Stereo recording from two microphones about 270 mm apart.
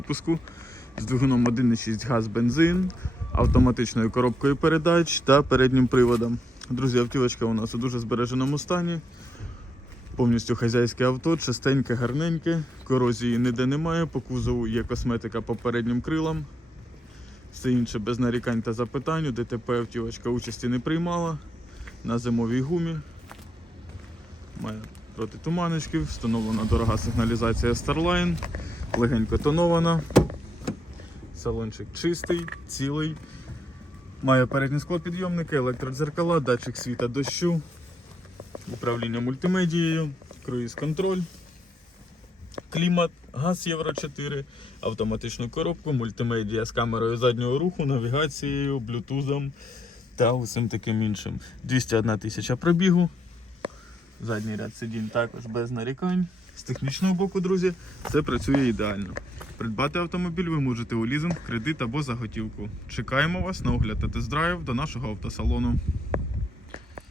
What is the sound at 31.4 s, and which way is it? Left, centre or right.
Speech, centre.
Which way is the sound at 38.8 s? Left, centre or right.
Centre.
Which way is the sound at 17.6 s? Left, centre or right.
Centre.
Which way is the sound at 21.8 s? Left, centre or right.
Centre.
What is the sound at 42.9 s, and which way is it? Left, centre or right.
Speech, centre.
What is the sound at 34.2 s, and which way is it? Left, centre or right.
Speech, centre.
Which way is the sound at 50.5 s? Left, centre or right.
Centre.